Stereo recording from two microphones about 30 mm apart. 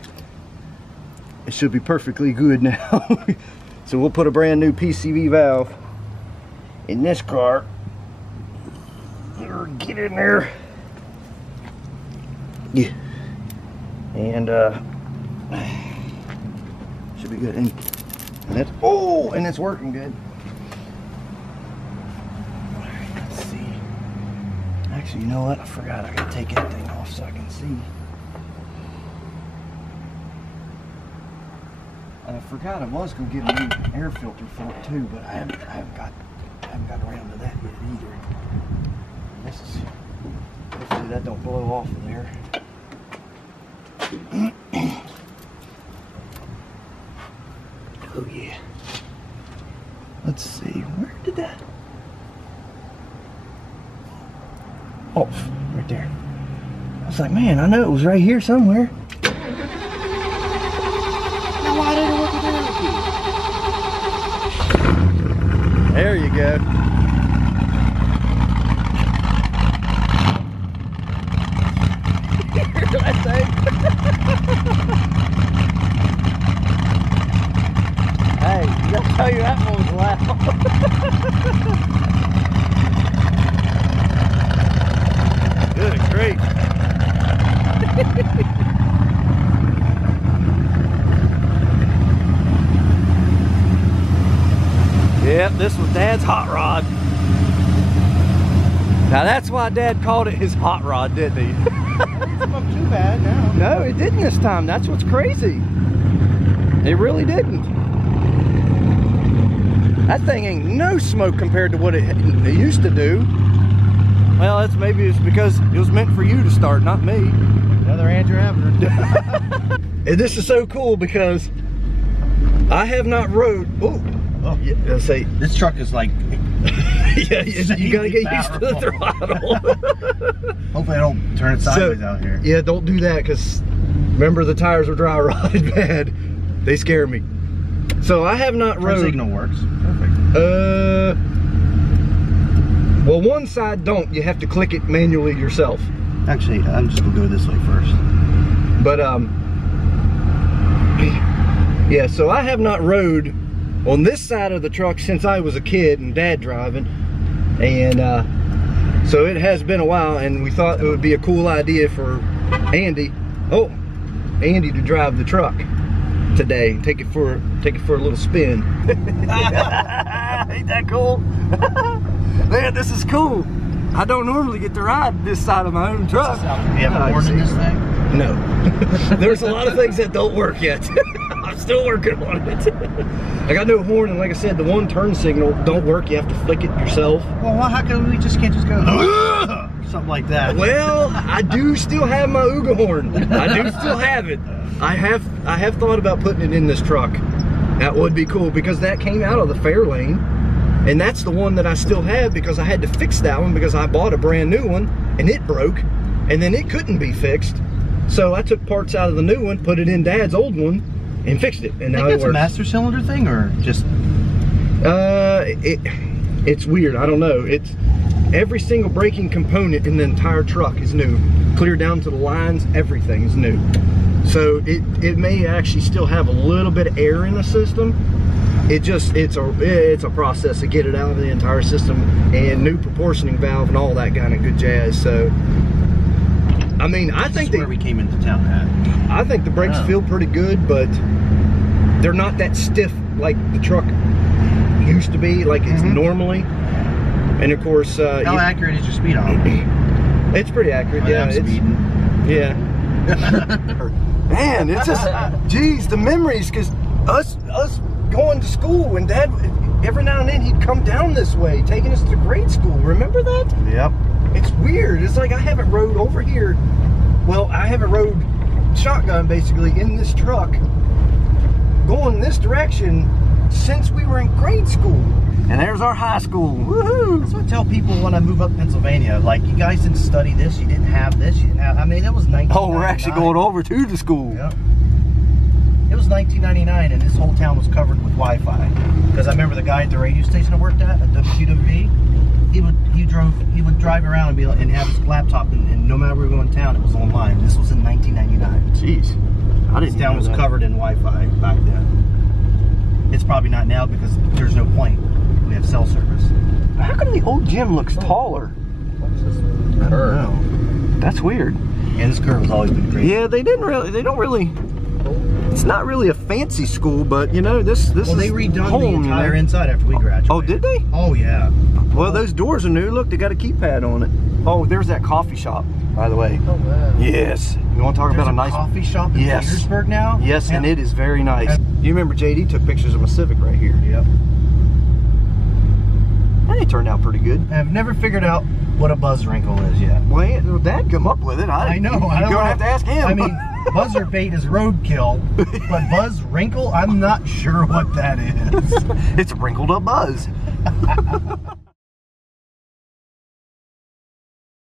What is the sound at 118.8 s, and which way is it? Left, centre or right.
Speech, right.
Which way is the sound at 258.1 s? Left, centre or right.
Left.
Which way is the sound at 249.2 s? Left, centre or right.
Centre.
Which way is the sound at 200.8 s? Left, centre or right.
Right.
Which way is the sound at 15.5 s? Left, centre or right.
Centre.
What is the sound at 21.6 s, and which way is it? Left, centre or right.
Vehicle, left.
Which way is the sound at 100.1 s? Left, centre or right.
Right.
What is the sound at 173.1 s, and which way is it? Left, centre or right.
Speech, left.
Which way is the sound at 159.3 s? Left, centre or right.
Centre.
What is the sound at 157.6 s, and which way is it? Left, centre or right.
Speech, centre.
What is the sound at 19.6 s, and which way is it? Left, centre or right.
Speech, centre.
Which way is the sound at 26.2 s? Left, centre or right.
Centre.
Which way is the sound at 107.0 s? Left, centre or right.
Right.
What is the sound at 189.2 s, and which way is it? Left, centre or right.
Vehicle, left.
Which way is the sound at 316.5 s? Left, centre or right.
Left.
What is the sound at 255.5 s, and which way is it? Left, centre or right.
Speech, left.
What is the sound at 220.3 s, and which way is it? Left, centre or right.
Speech, centre.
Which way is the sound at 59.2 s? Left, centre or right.
Right.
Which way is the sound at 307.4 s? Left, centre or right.
Right.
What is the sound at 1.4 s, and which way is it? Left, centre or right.
Speech, left.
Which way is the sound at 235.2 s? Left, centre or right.
Centre.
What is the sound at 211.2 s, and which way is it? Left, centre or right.
Speech, right.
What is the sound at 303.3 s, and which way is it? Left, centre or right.
Speech, centre.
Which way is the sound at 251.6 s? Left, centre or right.
Centre.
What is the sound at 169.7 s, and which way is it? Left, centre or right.
Speech, right.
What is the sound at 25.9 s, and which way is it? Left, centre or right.
Speech, centre.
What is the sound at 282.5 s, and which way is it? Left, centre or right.
Speech, centre.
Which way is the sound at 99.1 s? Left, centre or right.
Centre.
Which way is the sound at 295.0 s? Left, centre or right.
Right.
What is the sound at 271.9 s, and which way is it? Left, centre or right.
Speech, centre.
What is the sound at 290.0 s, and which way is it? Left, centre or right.
Speech, right.